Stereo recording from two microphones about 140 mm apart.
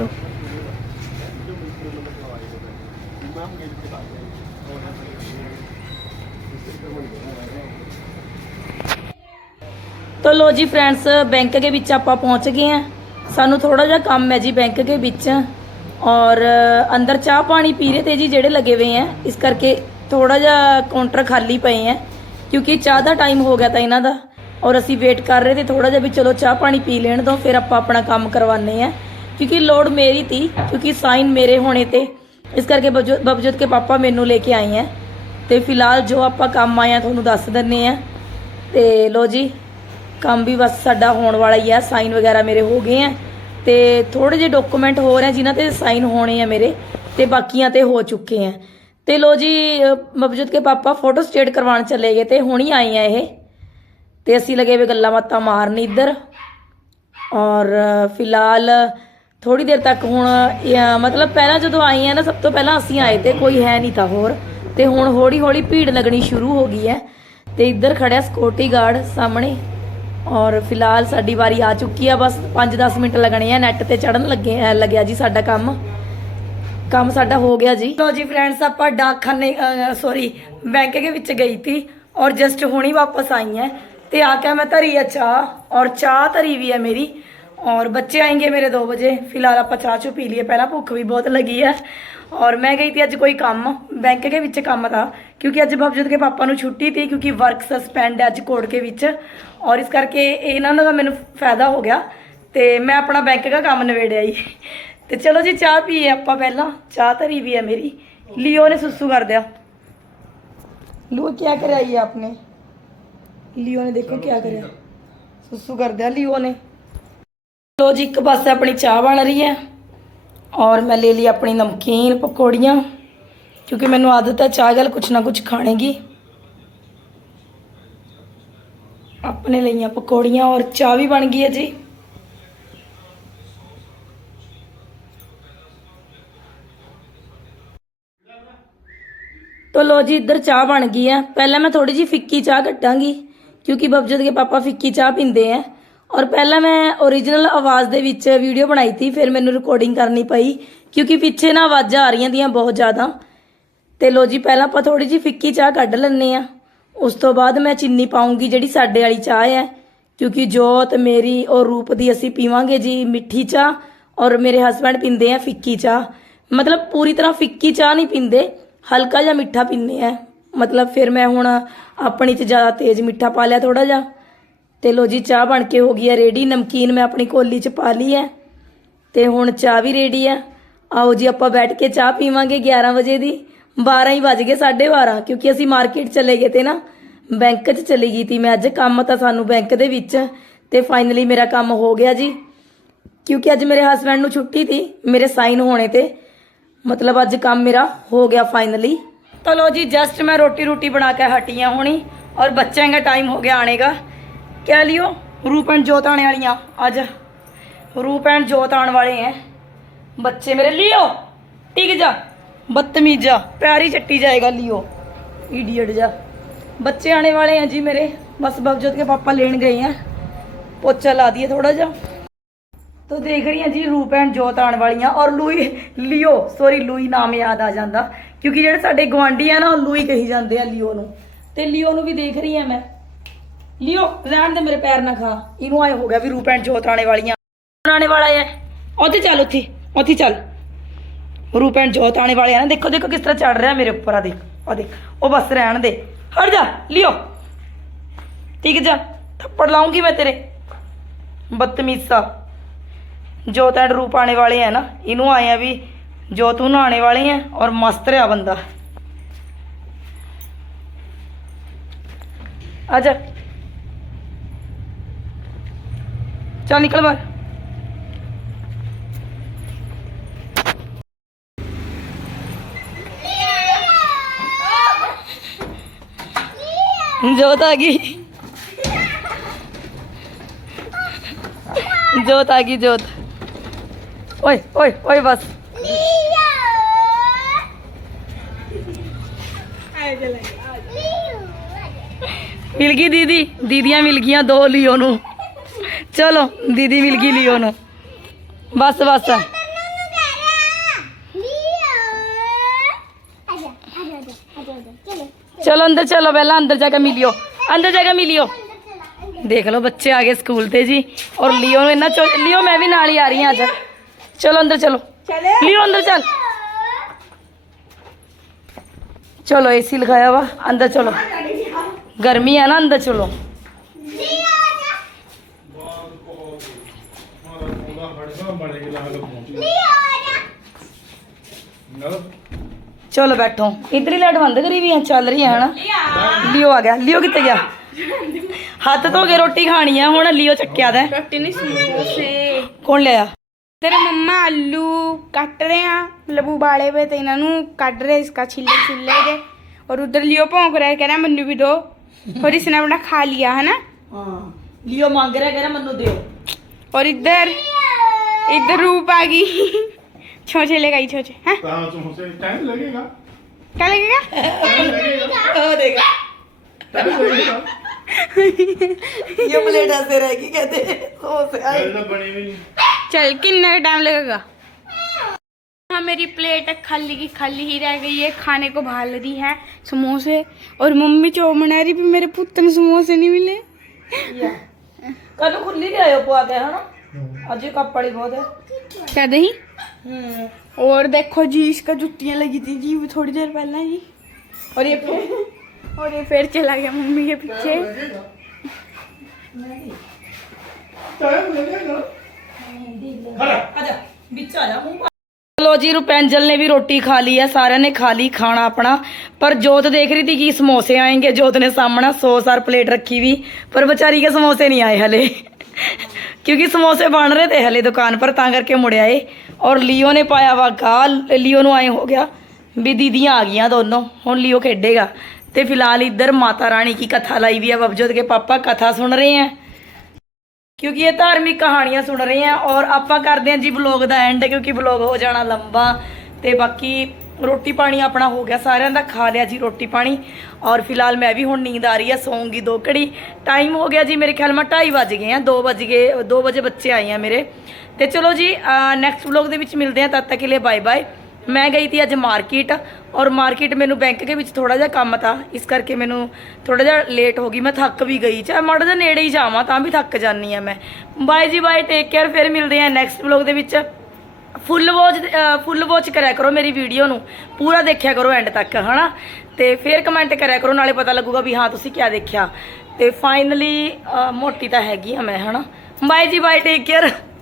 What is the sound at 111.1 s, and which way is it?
A woman's voice, 20° right (ahead or behind).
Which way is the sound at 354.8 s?
50° right (ahead or behind).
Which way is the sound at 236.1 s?
5° right (ahead or behind).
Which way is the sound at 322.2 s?
Centre (ahead or behind).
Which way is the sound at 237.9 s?
30° right (ahead or behind).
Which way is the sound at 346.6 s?
25° right (ahead or behind).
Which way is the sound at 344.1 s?
25° right (ahead or behind).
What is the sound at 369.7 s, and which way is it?
A woman's voice, 35° right (ahead or behind).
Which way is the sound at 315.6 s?
5° right (ahead or behind).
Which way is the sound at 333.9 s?
40° right (ahead or behind).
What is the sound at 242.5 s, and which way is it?
Speech, 45° right (ahead or behind).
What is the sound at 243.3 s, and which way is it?
A woman's voice, 15° right (ahead or behind).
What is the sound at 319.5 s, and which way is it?
A woman's voice, 30° right (ahead or behind).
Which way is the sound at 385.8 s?
15° right (ahead or behind).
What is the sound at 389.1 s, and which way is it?
Speech, 90° right.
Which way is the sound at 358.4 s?
5° right (ahead or behind).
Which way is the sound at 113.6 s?
70° right (ahead or behind).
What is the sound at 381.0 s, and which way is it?
Speech, 55° right (ahead or behind).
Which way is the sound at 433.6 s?
Centre (ahead or behind).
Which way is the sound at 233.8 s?
45° right (ahead or behind).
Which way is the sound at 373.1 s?
25° right (ahead or behind).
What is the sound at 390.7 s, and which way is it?
Speech, 25° left (ahead or behind).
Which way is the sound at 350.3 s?
10° right (ahead or behind).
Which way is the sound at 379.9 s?
35° right (ahead or behind).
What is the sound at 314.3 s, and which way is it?
A woman's voice, 25° right (ahead or behind).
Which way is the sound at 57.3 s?
5° left (ahead or behind).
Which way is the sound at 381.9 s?
70° right (ahead or behind).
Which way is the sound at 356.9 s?
20° right (ahead or behind).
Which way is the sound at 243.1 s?
30° right (ahead or behind).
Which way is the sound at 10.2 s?
5° left (ahead or behind).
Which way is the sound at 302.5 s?
60° right (ahead or behind).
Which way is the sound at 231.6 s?
60° right (ahead or behind).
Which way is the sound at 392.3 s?
50° left (ahead or behind).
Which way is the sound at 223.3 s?
15° right (ahead or behind).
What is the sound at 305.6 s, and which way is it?
A woman's voice, 15° right (ahead or behind).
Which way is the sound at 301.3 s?
15° right (ahead or behind).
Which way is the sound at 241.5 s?
80° right.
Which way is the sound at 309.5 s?
Centre (ahead or behind).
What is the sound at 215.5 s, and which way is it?
A woman's voice, 15° right (ahead or behind).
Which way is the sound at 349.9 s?
25° right (ahead or behind).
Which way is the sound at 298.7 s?
10° right (ahead or behind).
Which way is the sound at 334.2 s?
60° right (ahead or behind).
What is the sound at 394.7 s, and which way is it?
Speech, 40° left (ahead or behind).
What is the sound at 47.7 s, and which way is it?
A woman's voice, 5° left (ahead or behind).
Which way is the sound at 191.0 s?
15° left (ahead or behind).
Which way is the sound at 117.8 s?
10° right (ahead or behind).